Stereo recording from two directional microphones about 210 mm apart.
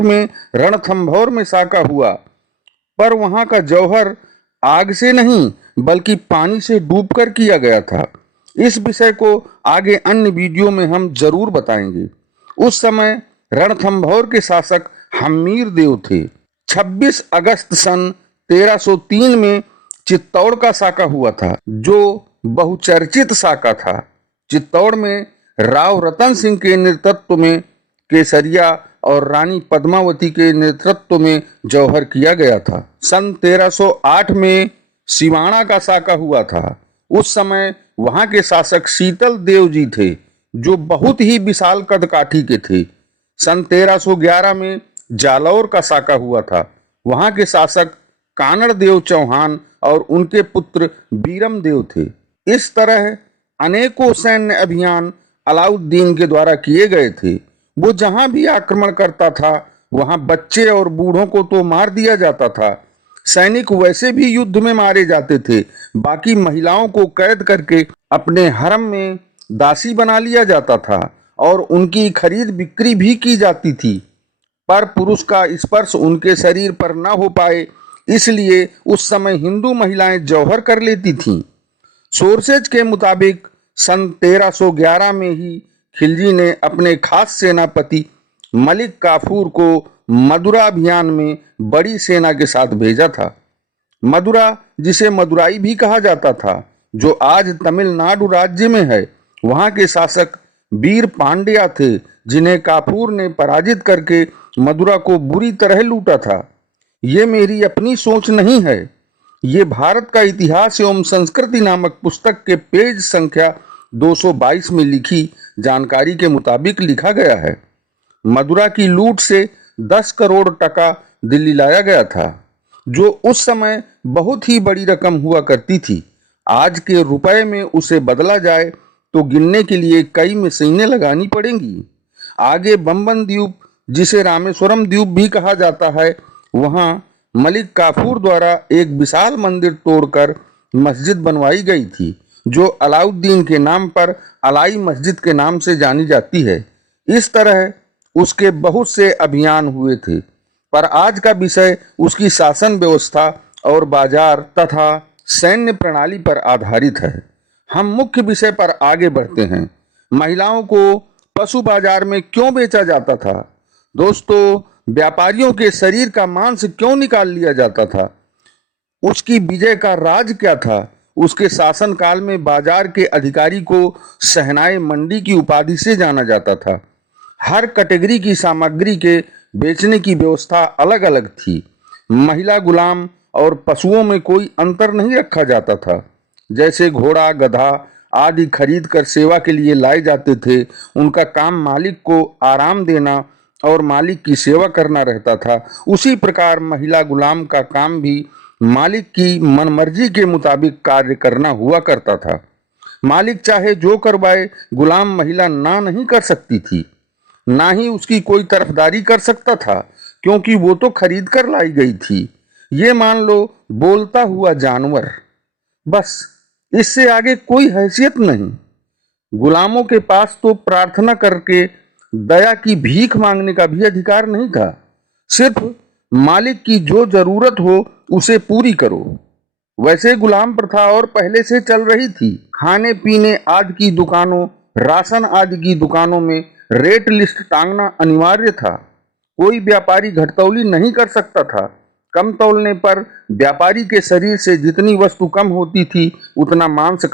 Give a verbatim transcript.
में रणथंभौर में साका हुआ, पर वहां का जौहर आग से नहीं बल्कि पानी से डूबकर किया गया था। इस विषय को आगे अन्य वीडियो में हम जरूर बताएंगे। उस समय रणथंभौर के शासक हम्मीर देव थे। छब्बीस अगस्त सन तेरह सौ तीन में चित्तौड़ का साका हुआ था, जो बहुचर्चित साका था। चित्तौड़ में राव रतन सिंह के नेतृत्व में केसरिया और रानी पद्मावती के नेतृत्व में जौहर किया गया था। सन तेरह सौ आठ में सिवाना का साका हुआ था। उस समय वहां के शासक शीतल देव जी थे, जो बहुत ही विशाल कदकाठी के थे। सन तेरह सौ ग्यारह में जालौर का साका हुआ था। वहां के शासक कानड़ देव चौहान और उनके पुत्र बीरम देव थे। इस तरह अनेकों सैन्य अभियान अलाउद्दीन के द्वारा किए गए थे। वो जहां भी आक्रमण करता था वहां बच्चे और बूढ़ों को तो मार दिया जाता था। सैनिक वैसे भी युद्ध में मारे जाते थे, बाकी महिलाओं को कैद करके अपने हरम में दासी बना लिया जाता था और उनकी खरीद बिक्री भी की जाती थी। पर पुरुष का स्पर्श उनके शरीर पर न हो पाए, इसलिए उस समय हिंदू महिलाएं जौहर कर लेती थीं। सोर्सेज के मुताबिक सन तेरह सौ ग्यारह में ही खिलजी ने अपने खास सेनापति मलिक काफूर को मदुरा अभियान में बड़ी सेना के साथ भेजा था। मदुरा, जिसे मदुराई भी कहा जाता था, जो आज तमिलनाडु राज्य में है, वहां के शासक वीर पांड्या थे, जिन्हें काफूर ने पराजित करके मदुरा को बुरी तरह लूटा था। ये मेरी अपनी सोच नहीं है, ये भारत का इतिहास एवं संस्कृति नामक पुस्तक के पेज संख्या दो सौ बाईस में लिखी जानकारी के मुताबिक लिखा गया है। मदुरा की लूट से दस करोड़ टका दिल्ली लाया गया था, जो उस समय बहुत ही बड़ी रकम हुआ करती थी। आज के रुपए में उसे बदला जाए तो गिनने के लिए कई मशीनें लगानी पड़ेंगी। आगे बम्बन द्वीप, जिसे रामेश्वरम द्वीप भी कहा जाता है, वहां मलिक काफूर द्वारा एक विशाल मंदिर तोड़कर मस्जिद बनवाई गई थी, जो अलाउद्दीन के नाम पर अलाई मस्जिद के नाम से जानी जाती है। इस तरह उसके बहुत से अभियान हुए थे, पर आज का विषय उसकी शासन व्यवस्था और बाजार तथा सैन्य प्रणाली पर आधारित है। हम मुख्य विषय पर आगे बढ़ते हैं। महिलाओं को पशु बाजार में क्यों बेचा जाता था? दोस्तों, व्यापारियों के शरीर का मांस क्यों निकाल लिया जाता था? उसकी विजय का राज क्या था? उसके शासन काल में बाजार के अधिकारी को सहनाए मंडी की उपाधि से जाना जाता था। हर कैटेगरी की सामग्री के बेचने की व्यवस्था अलग अलग थी। महिला गुलाम और पशुओं में कोई अंतर नहीं रखा जाता था। जैसे घोड़ा, गधा आदि खरीद कर सेवा के लिए लाए जाते थे, उनका काम मालिक को आराम देना और मालिक की सेवा करना रहता था। उसी प्रकार महिला गुलाम का काम भी मालिक की मनमर्जी के मुताबिक कार्य करना हुआ करता था। मालिक चाहे जो करवाए, गुलाम महिला ना नहीं कर सकती थी, ना ही उसकी कोई तरफदारी कर सकता था, क्योंकि वो तो खरीद कर लाई गई थी। ये मान लो बोलता हुआ जानवर, बस इससे आगे कोई हैसियत नहीं। गुलामों के पास तो प्रार्थना करके दया की भीख मांगने का भी अधिकार नहीं था। सिर्फ मालिक की जो जरूरत हो उसे पूरी करो। वैसे गुलाम प्रथा और पहले से चल रही थी। खाने पीने आदि की दुकानों, राशन आदि की दुकानों में रेट लिस्ट टांगना अनिवार्य था। कोई व्यापारी घटतौली नहीं कर सकता था। कम तौलने पर व्यापारी के शरीर से जितनी वस्तु कम होती थी, उतना मांस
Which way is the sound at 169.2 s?
45° right (ahead or behind).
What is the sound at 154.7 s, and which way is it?
A man's voice, 40° right (ahead or behind).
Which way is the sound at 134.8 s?
45° right (ahead or behind).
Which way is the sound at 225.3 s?
45° right (ahead or behind).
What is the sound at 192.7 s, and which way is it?
Speech, 50° right (ahead or behind).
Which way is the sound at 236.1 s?
45° right (ahead or behind).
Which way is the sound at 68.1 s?
30° right (ahead or behind).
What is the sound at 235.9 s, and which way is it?
A man's voice, 30° right (ahead or behind).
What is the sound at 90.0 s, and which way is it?
A man's voice, 45° right (ahead or behind).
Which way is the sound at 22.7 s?
40° right (ahead or behind).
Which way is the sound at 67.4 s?
45° right (ahead or behind).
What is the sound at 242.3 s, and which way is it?
A man's voice, 40° right (ahead or behind).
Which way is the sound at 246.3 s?
30° right (ahead or behind).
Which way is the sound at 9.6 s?
40° right (ahead or behind).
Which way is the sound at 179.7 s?
45° right (ahead or behind).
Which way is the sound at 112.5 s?
40° right (ahead or behind).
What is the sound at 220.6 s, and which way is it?
Speech, 35° right (ahead or behind).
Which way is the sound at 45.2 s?
35° right (ahead or behind).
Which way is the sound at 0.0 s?
40° right (ahead or behind).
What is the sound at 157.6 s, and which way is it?
Speech, 45° right (ahead or behind).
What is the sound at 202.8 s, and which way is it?
Speech, 45° right (ahead or behind).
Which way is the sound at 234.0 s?
30° right (ahead or behind).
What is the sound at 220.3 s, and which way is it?
Speech, 45° right (ahead or behind).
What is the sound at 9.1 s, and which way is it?
Speech, 20° right (ahead or behind).